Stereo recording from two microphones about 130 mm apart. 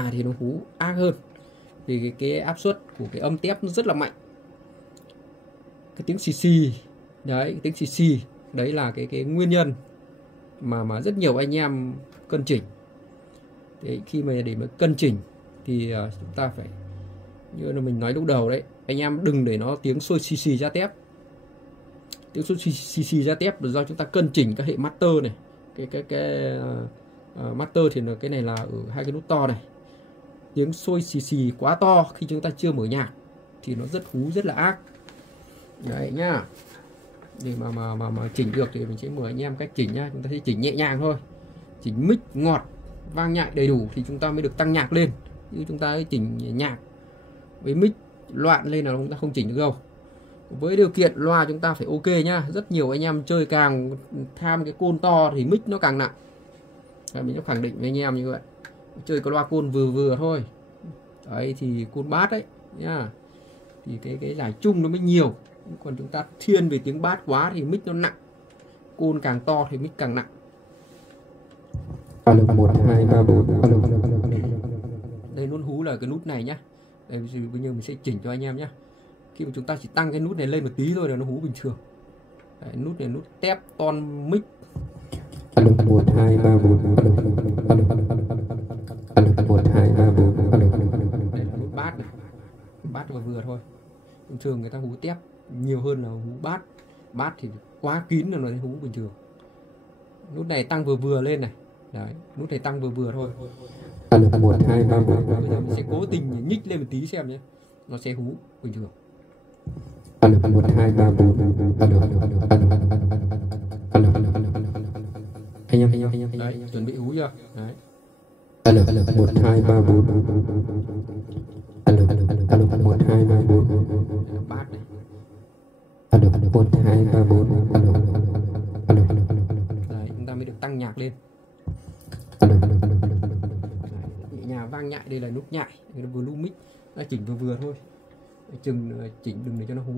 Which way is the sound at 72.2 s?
15° left (ahead or behind).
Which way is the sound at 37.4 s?
40° left (ahead or behind).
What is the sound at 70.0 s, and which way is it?
A man's voice, 50° left (ahead or behind).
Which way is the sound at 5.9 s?
55° left (ahead or behind).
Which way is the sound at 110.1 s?
15° left (ahead or behind).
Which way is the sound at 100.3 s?
45° left (ahead or behind).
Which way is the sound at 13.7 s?
55° left (ahead or behind).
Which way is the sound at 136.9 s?
35° left (ahead or behind).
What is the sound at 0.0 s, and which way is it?
Speech, 45° left (ahead or behind).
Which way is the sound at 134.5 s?
35° left (ahead or behind).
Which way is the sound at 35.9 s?
30° left (ahead or behind).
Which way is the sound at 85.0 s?
20° left (ahead or behind).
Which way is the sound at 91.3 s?
45° left (ahead or behind).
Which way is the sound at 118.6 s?
20° left (ahead or behind).